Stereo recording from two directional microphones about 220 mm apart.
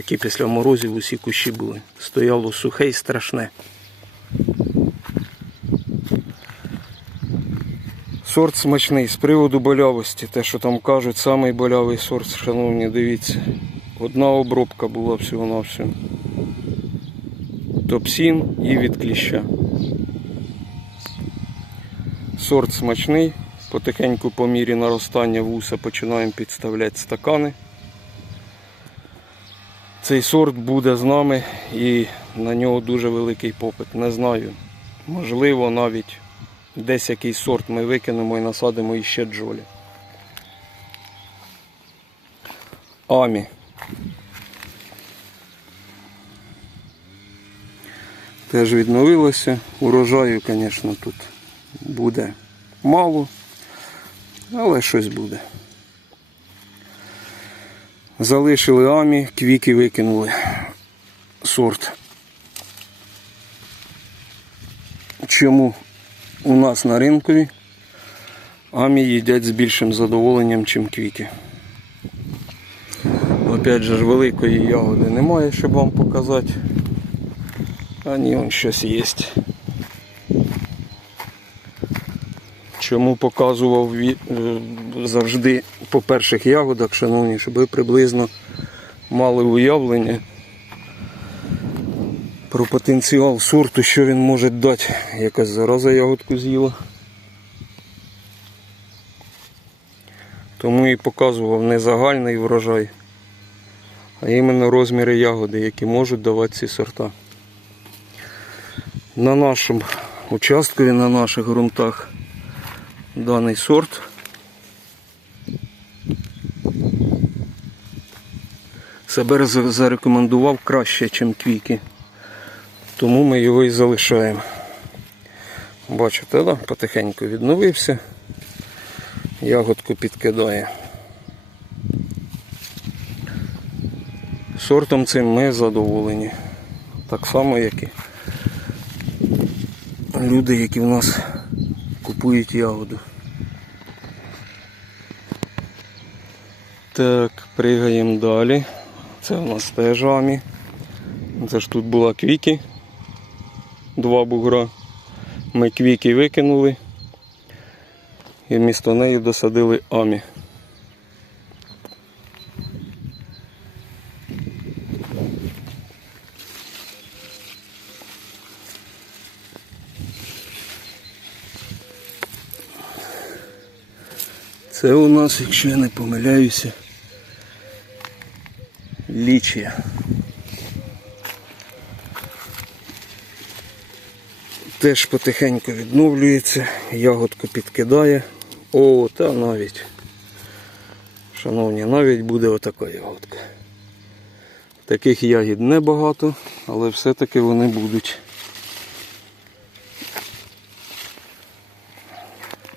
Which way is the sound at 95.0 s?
45° right (ahead or behind).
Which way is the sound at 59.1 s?
40° right (ahead or behind).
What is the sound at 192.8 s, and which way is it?
Speech, 45° right (ahead or behind).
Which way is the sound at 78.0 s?
Centre (ahead or behind).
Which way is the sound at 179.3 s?
15° left (ahead or behind).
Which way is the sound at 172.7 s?
20° right (ahead or behind).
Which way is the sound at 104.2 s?
5° left (ahead or behind).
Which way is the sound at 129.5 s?
40° right (ahead or behind).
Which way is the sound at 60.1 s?
15° right (ahead or behind).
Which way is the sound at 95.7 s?
15° right (ahead or behind).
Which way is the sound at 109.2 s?
5° left (ahead or behind).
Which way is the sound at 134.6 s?
Centre (ahead or behind).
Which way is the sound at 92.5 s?
15° right (ahead or behind).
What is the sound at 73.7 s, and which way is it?
Speech, centre (ahead or behind).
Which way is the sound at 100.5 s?
5° right (ahead or behind).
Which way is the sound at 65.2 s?
15° right (ahead or behind).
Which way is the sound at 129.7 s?
20° right (ahead or behind).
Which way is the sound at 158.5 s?
10° left (ahead or behind).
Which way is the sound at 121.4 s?
5° left (ahead or behind).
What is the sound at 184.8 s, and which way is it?
Speech, centre (ahead or behind).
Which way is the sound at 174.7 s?
15° right (ahead or behind).